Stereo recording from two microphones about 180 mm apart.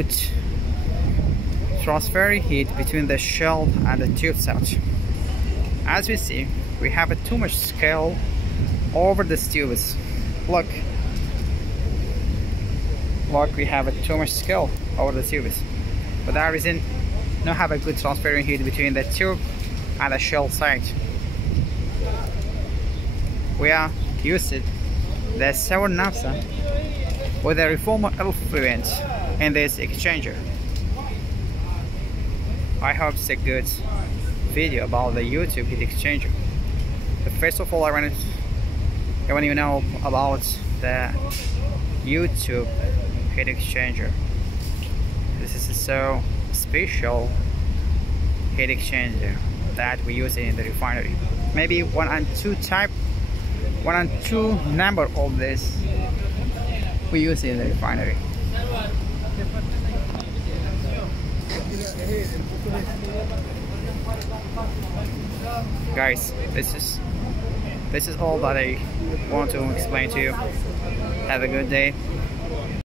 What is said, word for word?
transfer heat between the shell and the tube set. As we see, we have a too much scale over the tubes. Look, look, we have a too much scale over the tubes. For that reason, don't have a good transferring heat between the tube and the shell side. We are using the seven naphtha with a reformer effluent in this exchanger. I hope it's a good video about the YouTube heat exchanger. But first of all, I want to I want you to know about the YouTube heat exchanger. This is a so special heat exchanger that we use in the refinery. Maybe one and two type, one and two number of this we use in the refinery. Guys, this is this is all that I want to explain to you. Have a good day.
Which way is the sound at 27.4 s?
10° left (ahead or behind).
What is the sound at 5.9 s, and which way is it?
Speech, 10° left (ahead or behind).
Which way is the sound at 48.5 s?
5° left (ahead or behind).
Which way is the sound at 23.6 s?
15° left (ahead or behind).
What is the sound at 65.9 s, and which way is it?
Speech, 5° left (ahead or behind).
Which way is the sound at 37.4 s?
5° left (ahead or behind).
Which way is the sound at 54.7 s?
10° left (ahead or behind).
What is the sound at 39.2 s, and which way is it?
Speech, 5° left (ahead or behind).